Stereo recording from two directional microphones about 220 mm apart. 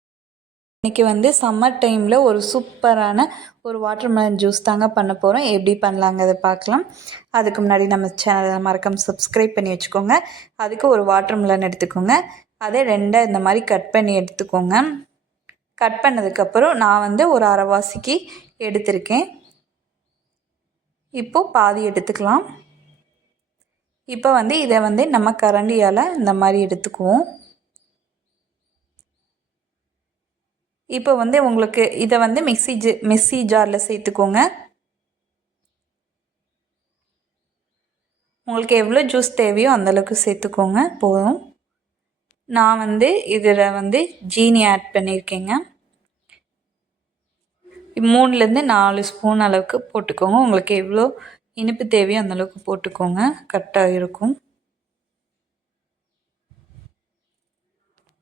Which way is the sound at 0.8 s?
30° right (ahead or behind).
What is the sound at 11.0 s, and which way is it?
A woman's voice, 15° right (ahead or behind).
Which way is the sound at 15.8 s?
10° right (ahead or behind).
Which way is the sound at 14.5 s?
Centre (ahead or behind).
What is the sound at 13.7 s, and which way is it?
Speech, 15° right (ahead or behind).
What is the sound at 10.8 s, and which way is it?
A woman's voice, centre (ahead or behind).